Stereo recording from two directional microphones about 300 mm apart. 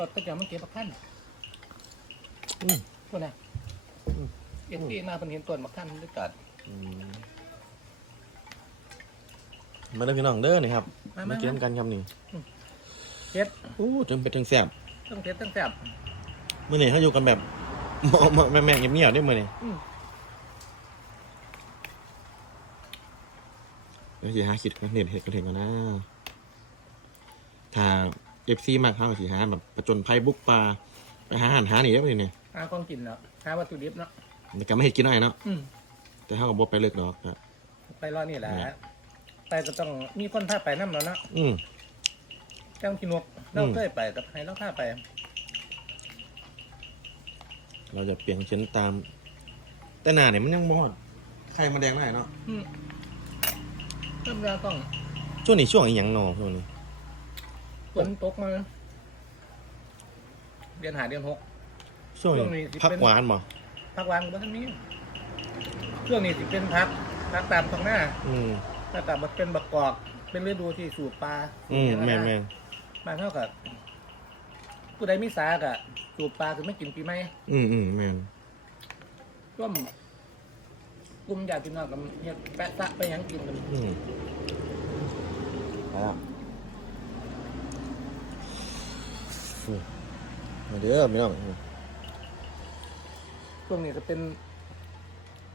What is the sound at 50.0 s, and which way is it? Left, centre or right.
Speech, right.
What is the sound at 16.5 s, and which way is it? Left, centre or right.
Speech, right.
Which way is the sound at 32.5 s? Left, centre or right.
Centre.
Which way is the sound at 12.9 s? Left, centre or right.
Centre.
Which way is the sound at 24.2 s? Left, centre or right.
Right.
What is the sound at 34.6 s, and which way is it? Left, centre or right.
Speech, right.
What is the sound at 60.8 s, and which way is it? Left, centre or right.
Speech, centre.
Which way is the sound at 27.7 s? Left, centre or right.
Right.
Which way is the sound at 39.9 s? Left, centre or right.
Centre.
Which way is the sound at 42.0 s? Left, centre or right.
Right.